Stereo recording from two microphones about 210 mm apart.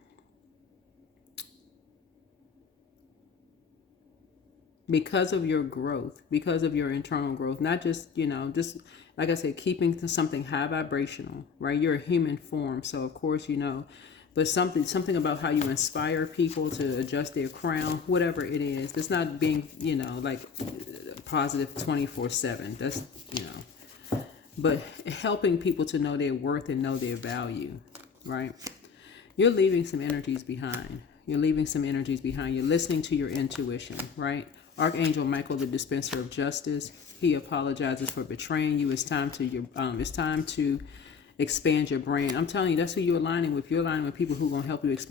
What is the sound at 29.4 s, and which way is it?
Speech, 60° left (ahead or behind).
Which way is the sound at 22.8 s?
55° left (ahead or behind).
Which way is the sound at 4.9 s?
55° left (ahead or behind).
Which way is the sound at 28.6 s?
15° right (ahead or behind).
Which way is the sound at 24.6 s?
60° left (ahead or behind).